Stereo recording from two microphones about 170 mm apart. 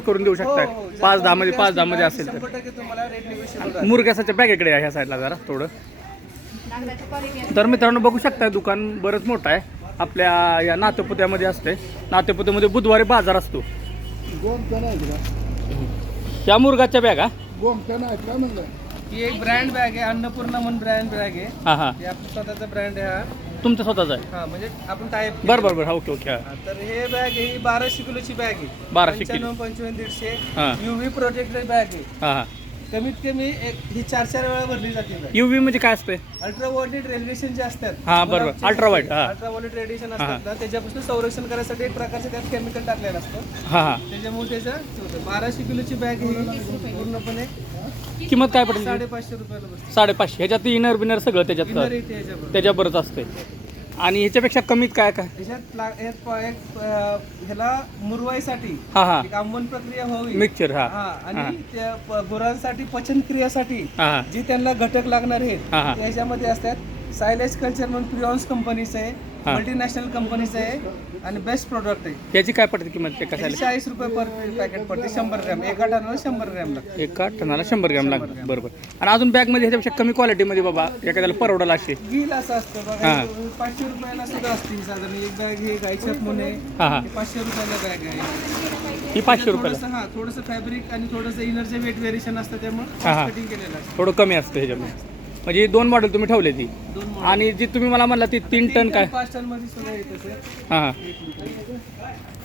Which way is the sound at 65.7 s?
10° left (ahead or behind).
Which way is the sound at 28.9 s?
5° left (ahead or behind).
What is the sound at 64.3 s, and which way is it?
Speech, 35° left (ahead or behind).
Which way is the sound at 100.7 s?
10° left (ahead or behind).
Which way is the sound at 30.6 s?
5° left (ahead or behind).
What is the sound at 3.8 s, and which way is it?
Speech, 20° left (ahead or behind).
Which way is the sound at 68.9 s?
15° left (ahead or behind).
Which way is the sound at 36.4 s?
25° left (ahead or behind).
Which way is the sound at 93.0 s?
10° left (ahead or behind).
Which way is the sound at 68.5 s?
30° left (ahead or behind).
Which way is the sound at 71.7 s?
10° left (ahead or behind).